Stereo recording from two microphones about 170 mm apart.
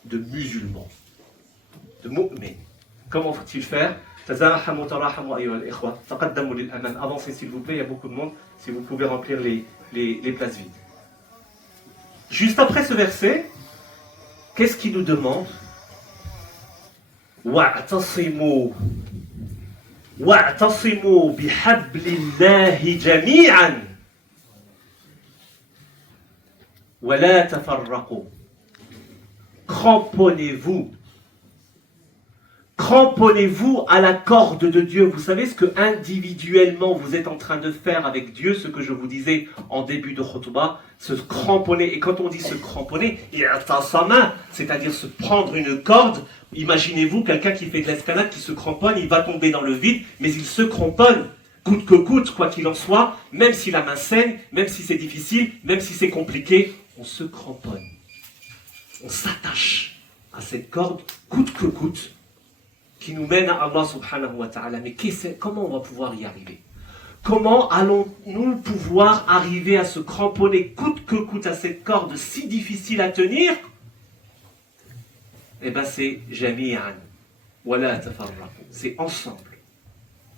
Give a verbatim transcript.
de musulmans, de mu'min. Comment faut-il faire? Tazahamu tarahamu ayyuha al-ikhwa, taqaddamu lil amam. Avancez s'il vous plaît, il y a beaucoup de monde, si vous pouvez remplir les, les, les places vides. Juste après ce verset, qu'est-ce qu'il nous demande? Wa'tasimu wa'tasimu bihablillahi jami'an wa la tafarraqu. Cramponnez-vous. Cramponnez-vous à la corde de Dieu. Vous savez ce que individuellement vous êtes en train de faire avec Dieu, ce que je vous disais en début de khutbah, se cramponner. Et quand on dit se cramponner, il y a sa main, c'est-à-dire se prendre une corde. Imaginez-vous quelqu'un qui fait de l'escalade, qui se cramponne, il va tomber dans le vide, mais il se cramponne, coûte que coûte, quoi qu'il en soit, même si la main saigne, même si c'est difficile, même si c'est compliqué, on se cramponne. On s'attache à cette corde, coûte que coûte, qui nous mène à Allah subhanahu wa ta'ala. Mais comment on va pouvoir y arriver? Comment allons-nous pouvoir arriver à se cramponner coûte que coûte à cette corde si difficile à tenir? Eh bien c'est jami'an, wala tafarraqu, c'est ensemble.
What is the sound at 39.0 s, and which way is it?
A man's voice, 15° left (ahead or behind).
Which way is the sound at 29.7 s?
20° left (ahead or behind).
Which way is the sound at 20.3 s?
20° left (ahead or behind).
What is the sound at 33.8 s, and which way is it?
A man's voice, 15° left (ahead or behind).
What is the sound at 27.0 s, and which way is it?
Speech, 20° left (ahead or behind).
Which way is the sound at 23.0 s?
20° left (ahead or behind).